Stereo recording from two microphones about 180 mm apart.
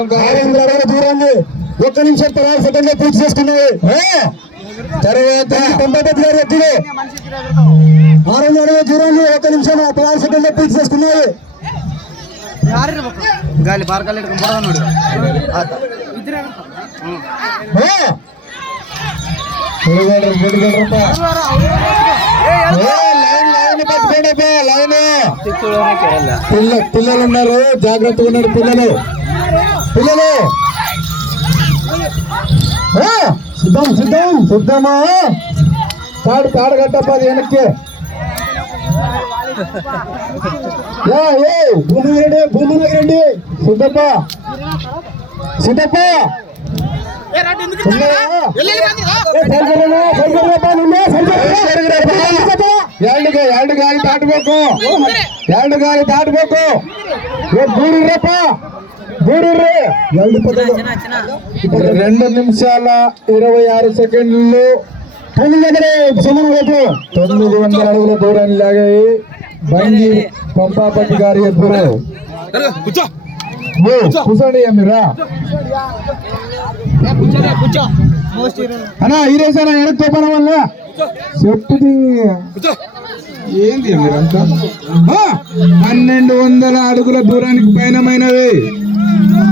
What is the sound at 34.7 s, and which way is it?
Music, 15° right (ahead or behind).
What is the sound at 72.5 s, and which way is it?
A man's voice, 65° left (ahead or behind).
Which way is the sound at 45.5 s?
40° right (ahead or behind).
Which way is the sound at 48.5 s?
60° left (ahead or behind).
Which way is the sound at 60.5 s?
55° right (ahead or behind).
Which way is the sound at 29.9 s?
35° left (ahead or behind).